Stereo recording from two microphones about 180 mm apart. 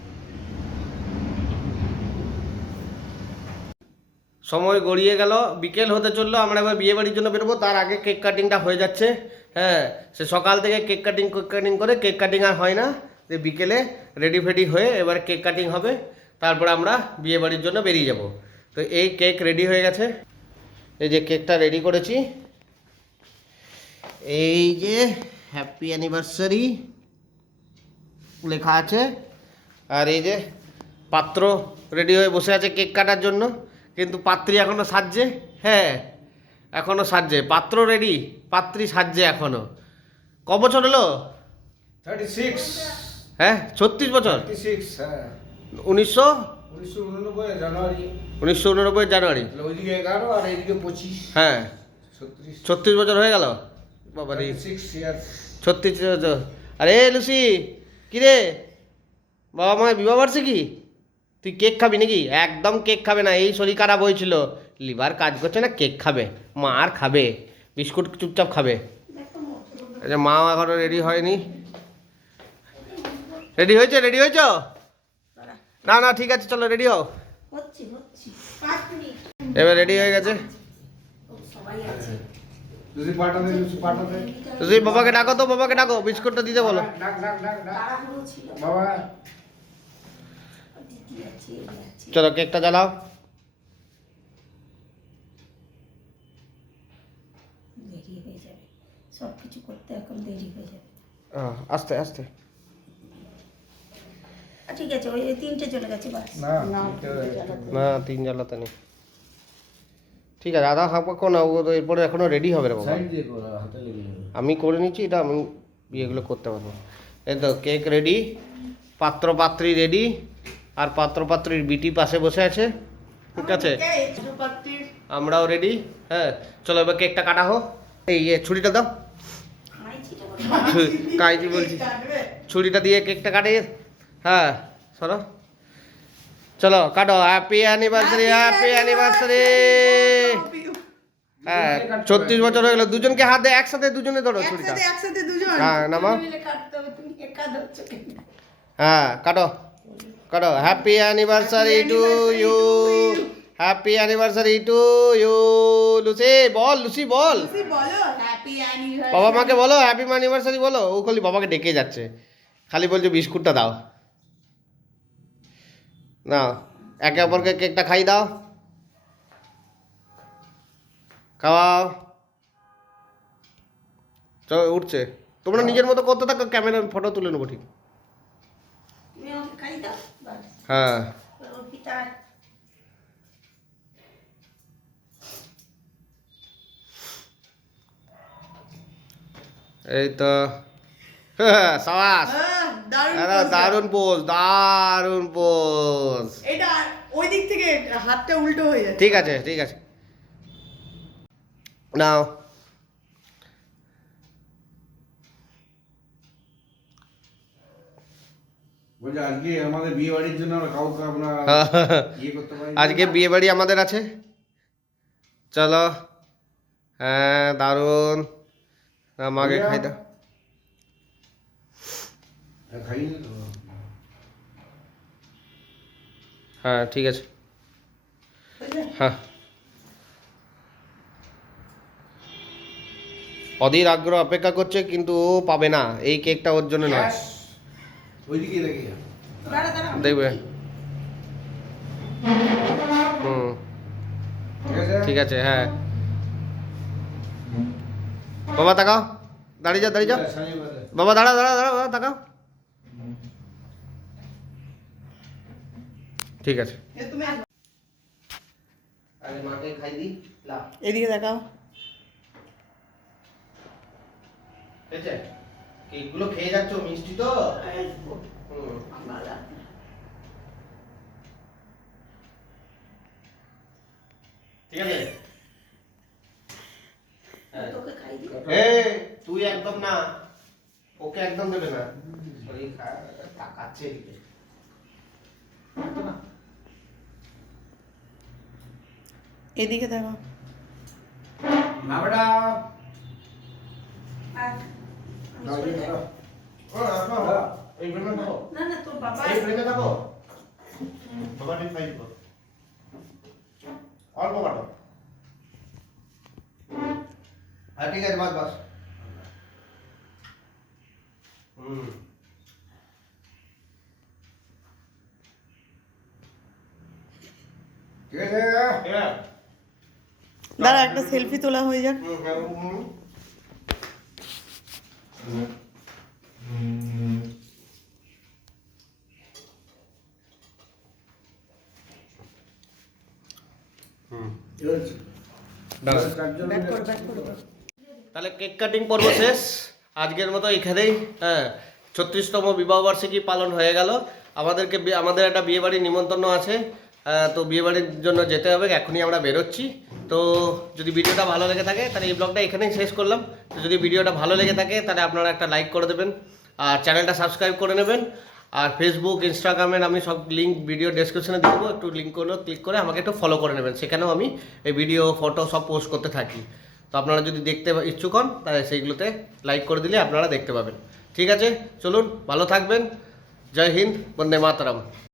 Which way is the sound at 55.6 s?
10° left (ahead or behind).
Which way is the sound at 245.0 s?
5° left (ahead or behind).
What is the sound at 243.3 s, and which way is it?
Speech, centre (ahead or behind).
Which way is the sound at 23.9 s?
Centre (ahead or behind).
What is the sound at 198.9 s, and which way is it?
Speech, 5° left (ahead or behind).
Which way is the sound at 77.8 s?
75° left (ahead or behind).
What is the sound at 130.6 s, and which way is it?
A man's voice, 5° left (ahead or behind).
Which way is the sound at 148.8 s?
5° left (ahead or behind).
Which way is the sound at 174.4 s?
5° left (ahead or behind).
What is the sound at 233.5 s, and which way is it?
A man's voice, centre (ahead or behind).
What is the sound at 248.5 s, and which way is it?
Speech, 5° left (ahead or behind).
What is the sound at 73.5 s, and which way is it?
A man's voice, 5° left (ahead or behind).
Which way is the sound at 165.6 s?
5° left (ahead or behind).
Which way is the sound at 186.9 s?
5° left (ahead or behind).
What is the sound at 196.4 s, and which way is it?
A woman's voice, 45° right (ahead or behind).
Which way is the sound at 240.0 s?
5° left (ahead or behind).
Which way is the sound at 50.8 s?
5° left (ahead or behind).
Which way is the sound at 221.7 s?
5° left (ahead or behind).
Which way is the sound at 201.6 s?
5° left (ahead or behind).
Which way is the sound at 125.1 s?
5° right (ahead or behind).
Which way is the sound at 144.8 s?
60° right (ahead or behind).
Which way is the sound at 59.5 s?
5° left (ahead or behind).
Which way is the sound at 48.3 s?
5° left (ahead or behind).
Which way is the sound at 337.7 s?
15° left (ahead or behind).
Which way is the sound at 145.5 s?
5° left (ahead or behind).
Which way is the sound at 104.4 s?
10° left (ahead or behind).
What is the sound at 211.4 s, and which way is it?
A man's voice, 5° left (ahead or behind).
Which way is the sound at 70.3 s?
5° left (ahead or behind).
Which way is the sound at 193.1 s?
Centre (ahead or behind).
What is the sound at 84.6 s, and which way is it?
A man's voice, 5° left (ahead or behind).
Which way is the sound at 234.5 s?
Centre (ahead or behind).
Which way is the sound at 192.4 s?
70° right (ahead or behind).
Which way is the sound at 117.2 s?
Centre (ahead or behind).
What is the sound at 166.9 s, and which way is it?
A man's voice, centre (ahead or behind).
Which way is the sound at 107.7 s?
Centre (ahead or behind).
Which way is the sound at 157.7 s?
60° right (ahead or behind).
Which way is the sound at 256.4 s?
10° left (ahead or behind).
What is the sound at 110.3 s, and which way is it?
A man's voice, 5° left (ahead or behind).